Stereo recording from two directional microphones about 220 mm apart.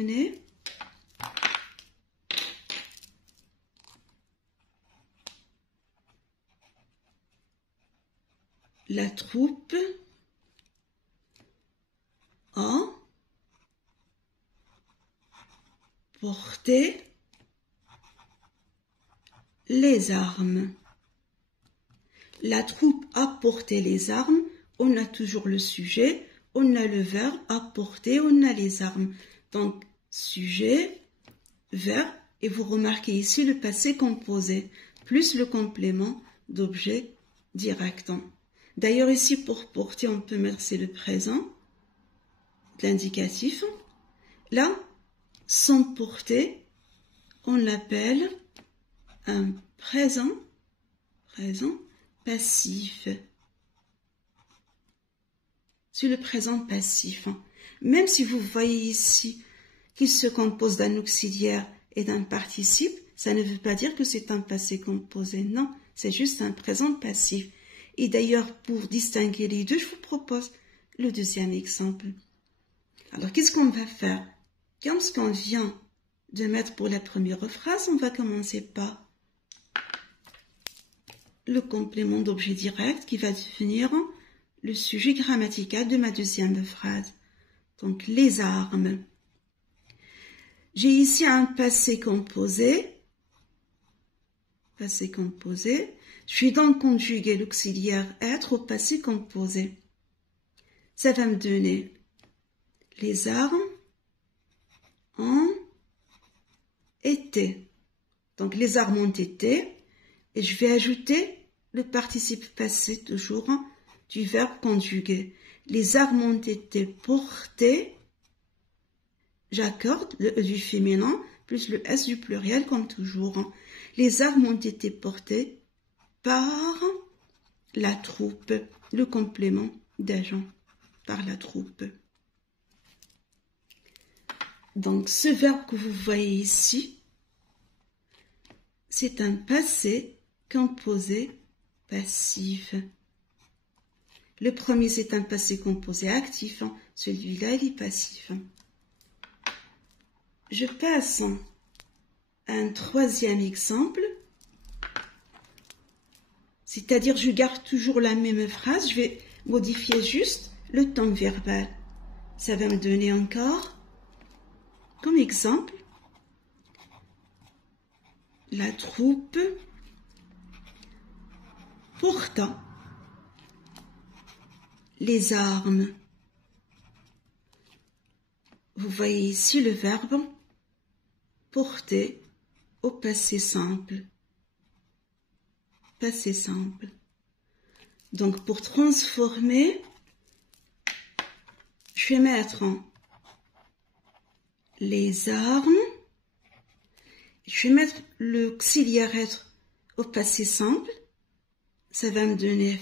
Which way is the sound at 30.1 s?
50° left (ahead or behind).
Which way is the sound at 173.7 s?
15° left (ahead or behind).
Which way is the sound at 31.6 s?
45° left (ahead or behind).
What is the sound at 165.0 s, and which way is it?
A woman's voice, 45° left (ahead or behind).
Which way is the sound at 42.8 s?
45° left (ahead or behind).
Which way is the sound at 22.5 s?
45° left (ahead or behind).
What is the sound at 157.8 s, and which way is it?
A woman's voice, 45° left (ahead or behind).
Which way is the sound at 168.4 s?
45° left (ahead or behind).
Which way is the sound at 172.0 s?
45° left (ahead or behind).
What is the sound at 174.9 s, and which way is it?
A woman's voice, 45° left (ahead or behind).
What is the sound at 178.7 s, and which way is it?
A woman's voice, 45° left (ahead or behind).